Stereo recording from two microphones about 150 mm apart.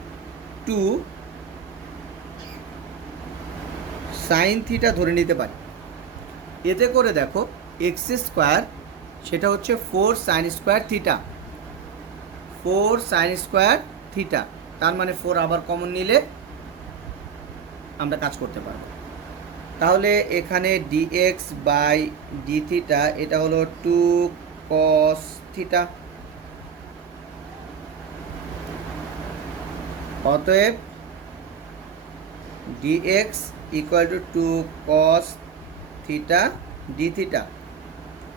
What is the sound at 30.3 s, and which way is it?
Speech, 90° right.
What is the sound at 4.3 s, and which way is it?
Speech, 90° right.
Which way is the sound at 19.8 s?
90° right.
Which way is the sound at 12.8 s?
90° right.